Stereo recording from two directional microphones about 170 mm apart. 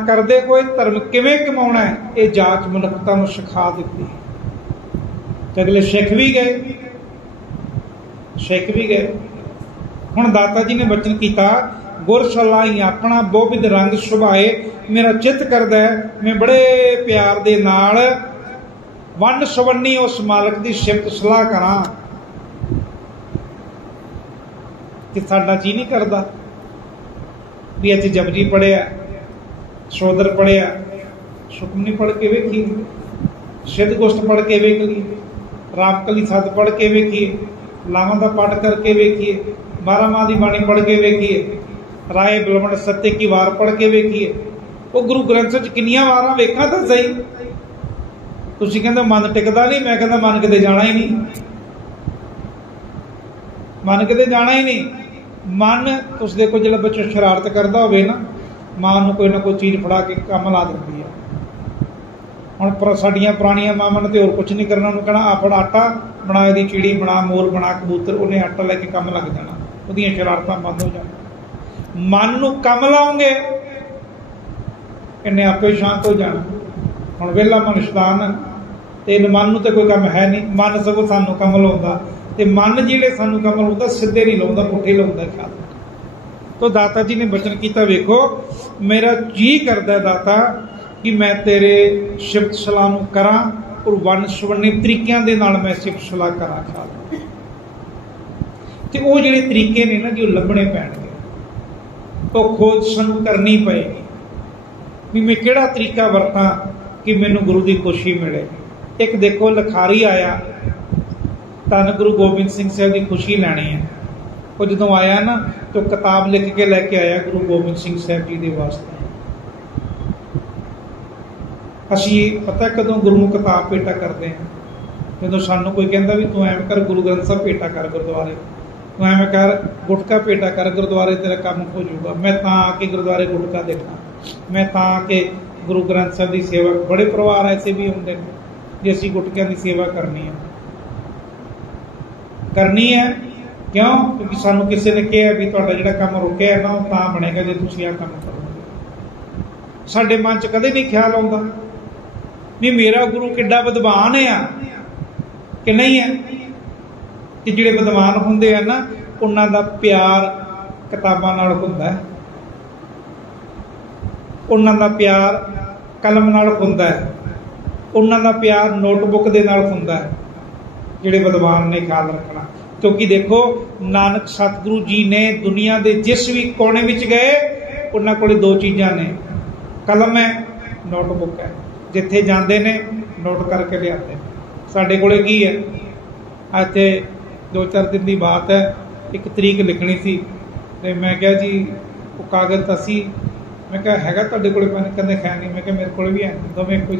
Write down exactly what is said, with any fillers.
ਕਰਦੇ ਕੋਈ ਧਰਮ ਕਿਵੇਂ ਕਮਾਉਣਾ ਹੈ, ਇਹ ਜਾਂਚ ਮਨੁੱਖਤਾ ਨੂੰ ਸਿਖਾ ਦਿੱਤੀ। ਤੇ ਅਗਲੇ ਸਿੱਖ ਵੀ ਗਏ ਸਿੱਖ ਵੀ ਗਏ ਹੁਣ ਦਾਤਾ ਜੀ ਨੇ ਬਚਨ ਕੀਤਾ, ਗੁਰ ਸਲਾਹੀ ਆਪਣਾ ਬੋਬਿਦ ਰੰਗ ਸੁਭਾਏ। ਮੇਰਾ ਚਿੱਤ ਕਰਦਾ ਹੈ ਮੈਂ ਬੜੇ ਪਿਆਰ ਦੇ ਨਾਲ ਵੰਡ ਸਵੰਨੀ ਉਸ ਮਾਲਕ ਦੀ ਸਿਫਤ ਸਲਾਹ ਕਰਾਂ ਕਿ ਸਾਡਾ ਜੀ ਨਹੀਂ ਕਰਦਾ ਵੀ ਅੱਜ ਜਪਜੀ ਪੜਿਆ, ਸੋਦਰ ਪੜਿਆ, ਸੁਖਮਨੀ ਪੜ੍ਹ ਕੇ ਵੇਖੀਏ, ਸਿੱਧ ਗੋਸ਼ਟ ਪੜ੍ਹ ਕੇ ਵੇਖ ਲਈਏ, ਰਾਮਕਲੀ ਸੱਤ ਪੜ੍ਹ ਕੇ ਵੇਖੀਏ, ਲਾਵਾਂ ਦਾ ਪਾਠ ਕਰਕੇ ਵੇਖੀਏ, ਬਾਰਾਂਮਾਹ ਦੀ ਬਾਣੀ ਪੜ੍ਹ ਕੇ ਵੇਖੀਏ, ਰਾਏ ਬਲਵੰਡ ਸੱਤੇ ਕੀ ਵਾਰ ਪੜ੍ਹ ਕੇ ਵੇਖੀਏ। ਉਹ ਗੁਰੂ ਗ੍ਰੰਥ ਚ ਕਿੰਨੀਆਂ ਵਾਰਾਂ ਵੇਖਾਂ ਤਾਂ ਸਹੀ। ਤੁਸੀਂ ਕਹਿੰਦੇ ਮਨ ਟਿਕਦਾ ਨਹੀਂ, ਮੈਂ ਕਹਿੰਦਾ ਮਨ ਕਿਤੇ ਜਾਣਾ ਹੀ ਨਹੀਂ, ਮਨ ਕਿਤੇ ਜਾਣਾ ਹੀ ਨਹੀਂ। ਮਨ ਤੁਸੀਂ ਦੇਖੋ ਜਿਹੜਾ ਬੱਚਾ ਸ਼ਰਾਰਤ ਕਰਦਾ ਹੋਵੇ ਨਾ, ਮਾਂ ਨੂੰ ਕੋਈ ਨਾ ਕੋਈ ਚੀਜ਼ ਫੜਾ ਕੇ ਕੰਮ ਲਾ ਦਿੰਦੀ ਹੈ। ਹੁਣ ਪਰ ਸਾਡੀਆਂ ਪੁਰਾਣੀਆਂ ਮਾਵਾਂ ਨੇ ਤੇ ਹੋਰ ਕੁਛ ਨਹੀਂ ਕਰਨਾ, ਉਹਨੂੰ ਕਹਿਣਾ ਆਪਣਾ ਆਟਾ ਬਣਾ, ਇਹਦੀ ਚਿੜੀ ਬਣਾ, ਮੋਰ ਬਣਾ, ਕਬੂਤਰ, ਉਹਨੇ ਆਟਾ ਲੈ ਕੇ ਕੰਮ ਲੱਗ ਜਾਣਾ, ਉਹਦੀਆਂ ਸ਼ਰਾਰਤਾਂ ਬੰਦ ਹੋ ਜਾਣ। ਮਨ ਨੂੰ ਕੰਮ ਲਾਉਂਗੇ ਇਹਨੇ ਆਪੇ ਸ਼ਾਂਤ ਹੋ ਜਾਣਾ। ਹੁਣ ਵਿਹਲਾ ਮਨ ਸ਼ੈਤਾਨ ਤੇ ਮਨ ਨੂੰ ਤੇ ਕੋਈ ਕੰਮ ਹੈ ਨਹੀਂ, ਮਨ ਸਗੋਂ ਸਾਨੂੰ ਕੰਮ ਲਾਉਂਦਾ। ਤੇ ਮਨ ਜਿਹੜੇ ਸਾਨੂੰ ਕੰਮ ਲਾਉਂਦਾ ਸਿੱਧੇ ਨਹੀਂ ਲਾਉਂਦਾ, ਪੁੱਠੇ ਲਾਉਂਦਾ ਖਿਆਲ। ਤੋ ਦਾਤਾ ਜੀ ਨੇ ਬਚਨ ਕੀਤਾ, ਵੇਖੋ ਮੇਰਾ ਜੀ ਕਰਦਾ ਦਾਤਾ ਕਿ ਮੈਂ ਤੇਰੇ ਸਿਫਤ ਸਲਾਹ ਨੂੰ ਕਰਾਂ ਔਰ ਵੰਨ ਸੁਵੰਨੇ ਤਰੀਕਿਆਂ ਦੇ ਨਾਲ ਮੈਂ ਸਿਫਤ ਸਲਾਹ ਕਰਾਂ ਖਿਆਲ। ਤੇ ਉਹ ਜਿਹੜੇ ਤਰੀਕੇ ਨੇ ਨਾ ਜੀ, ਉਹ ਲੱਭਣੇ ਪੈਣਗੇ, ਉਹ ਖੋਜ ਸਾਨੂੰ ਕਰਨੀ ਪਏਗੀ ਵੀ ਮੈਂ ਕਿਹੜਾ ਤਰੀਕਾ ਵਰਤਾਂ ਕਿ ਮੈਨੂੰ ਗੁਰੂ ਦੀ ਖੁਸ਼ੀ ਮਿਲੇ। ਇੱਕ ਦੇਖੋ ਲਿਖਾਰੀ ਆਇਆ, ਧੰਨ ਗੁਰੂ ਗੋਬਿੰਦ ਸਿੰਘ ਸਾਹਿਬ ਦੀ ਖੁਸ਼ੀ ਲੈਣੀ ਹੈ। ਉਹ ਜਦੋਂ ਆਇਆ ਨਾ ਤਾਂ ਕਿਤਾਬ ਲਿਖ ਕੇ ਲੈ ਕੇ ਆਇਆ ਗੁਰੂ ਗੋਬਿੰਦ ਸਿੰਘ ਸਾਹਿਬ ਜੀ ਦੇ ਵਾਸਤੇ। ਅਸੀਂ ਪਤਾ ਕਦੋਂ ਗੁਰੂ ਨੂੰ ਕਿਤਾਬ ਭੇਟਾ ਕਰਦੇ ਹਾਂ? ਜਦੋਂ ਸਾਨੂੰ ਕੋਈ ਕਹਿੰਦਾ ਵੀ ਤੂੰ ਐਵੇਂ ਕਰ ਗੁਰੂ ਗ੍ਰੰਥ ਸਾਹਿਬ ਭੇਟਾ ਕਰ ਗੁਰਦੁਆਰੇ, ਤੂੰ ਐਵੇਂ ਕਰ ਗੁਟਕਾ ਭੇਟਾ ਕਰ ਗੁਰਦੁਆਰੇ, ਤੇਰਾ ਕੰਮ ਹੋ ਜਾਊਗਾ। ਮੈਂ ਤਾਂ ਆ ਕੇ ਗੁਰਦੁਆਰੇ ਗੁਟਕਾ ਦੇਖਾਂ, ਮੈਂ ਤਾਂ ਆ ਕੇ ਗੁਰੂ ਗ੍ਰੰਥ ਸਾਹਿਬ ਦੀ ਸੇਵਾ। ਬੜੇ ਪਰਿਵਾਰ ਐਸੇ ਵੀ ਹੁੰਦੇ ਨੇ ਜੇ ਅਸੀਂ ਗੁਟਕਿਆਂ ਦੀ ਸੇਵਾ ਕਰਨੀ ਹੈ ਕਰਨੀ ਹੈ ਕਿਉਂ? ਕਿਉਂਕਿ ਸਾਨੂੰ ਕਿਸੇ ਨੇ ਕਿਹਾ ਵੀ ਤੁਹਾਡਾ ਜਿਹੜਾ ਕੰਮ ਰੁਕਿਆ ਨਾ ਉਹ ਤਾਂ ਬਣੇਗਾ ਜੇ ਤੁਸੀਂ ਆਹ ਕੰਮ ਕਰੋਗੇ। ਸਾਡੇ ਮਨ 'ਚ ਕਦੇ ਨਹੀਂ ਖਿਆਲ ਆਉਂਦਾ ਵੀ ਮੇਰਾ ਗੁਰੂ ਕਿੱਡਾ ਵਿਦਵਾਨ ਆ ਕਿ ਨਹੀਂ ਹੈ। ਕਿ ਜਿਹੜੇ ਵਿਦਵਾਨ ਹੁੰਦੇ ਆ ਨਾ, ਉਹਨਾਂ ਦਾ ਪਿਆਰ ਕਿਤਾਬਾਂ ਨਾਲ ਹੁੰਦਾ, ਉਹਨਾਂ ਦਾ ਪਿਆਰ ਕਲਮ ਨਾਲ ਹੁੰਦਾ, ਉਹਨਾਂ ਦਾ ਪਿਆਰ ਨੋਟਬੁੱਕ ਦੇ ਨਾਲ ਹੁੰਦਾ। ਜਿਹੜੇ ਵਿਦਵਾਨ ਨੇ ਖਿਆਲ ਰੱਖਣਾ, ਕਿਉਂਕਿ ਦੇਖੋ ਨਾਨਕ ਸਤਿਗੁਰੂ ਜੀ ਨੇ ਦੁਨੀਆ ਦੇ ਜਿਸ ਵੀ ਕੋਨੇ ਵਿੱਚ ਗਏ ਉਹਨਾਂ ਕੋਲ ਦੋ ਚੀਜ਼ਾਂ ਨੇ, ਕਲਮ ਹੈ, ਨੋਟਬੁੱਕ ਹੈ। ਜਿੱਥੇ ਜਾਂਦੇ ਨੇ ਨੋਟ ਕਰਕੇ ਲਿਆਉਂਦੇ। ਸਾਡੇ ਕੋਲੇ ਕੀ ਹੈ, ਇੱਥੇ ਦੋ ਚਾਰ ਦਿਨ ਦੀ ਬਾਤ ਹੈ, ਇੱਕ ਤਰੀਕ ਲਿਖਣੀ ਸੀ ਤੇ ਮੈਂ ਕਿਹਾ ਜੀ ਉਹ ਕਾਗਜ਼ ਤਾਂ ਸੀ, ਮੈਂ ਕਿਹਾ ਹੈਗਾ ਤੁਹਾਡੇ ਕੋਲੇ ਪੈਨ? ਕਹਿੰਦੇ ਹੈ ਨਹੀਂ। ਮੈਂ ਕਿਹਾ ਮੇਰੇ ਕੋਲ ਵੀ ਹੈ, ਦੋਵੇਂ ਇੱਕੋ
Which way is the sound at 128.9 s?
40° right (ahead or behind).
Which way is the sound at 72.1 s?
35° right (ahead or behind).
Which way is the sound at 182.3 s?
35° right (ahead or behind).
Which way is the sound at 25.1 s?
35° right (ahead or behind).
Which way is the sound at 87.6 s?
40° right (ahead or behind).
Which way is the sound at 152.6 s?
35° right (ahead or behind).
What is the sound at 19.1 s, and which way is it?
A man's voice, 35° right (ahead or behind).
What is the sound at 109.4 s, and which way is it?
A man's voice, 40° right (ahead or behind).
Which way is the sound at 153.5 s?
35° right (ahead or behind).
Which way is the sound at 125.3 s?
35° right (ahead or behind).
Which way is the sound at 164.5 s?
35° right (ahead or behind).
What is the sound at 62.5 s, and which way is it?
A man's voice, 40° right (ahead or behind).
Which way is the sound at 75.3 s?
40° right (ahead or behind).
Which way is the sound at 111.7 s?
35° right (ahead or behind).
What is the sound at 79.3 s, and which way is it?
A man's voice, 40° right (ahead or behind).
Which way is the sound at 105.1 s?
40° right (ahead or behind).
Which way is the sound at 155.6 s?
35° right (ahead or behind).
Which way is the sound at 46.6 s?
40° right (ahead or behind).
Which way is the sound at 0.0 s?
35° right (ahead or behind).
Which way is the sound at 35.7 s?
40° right (ahead or behind).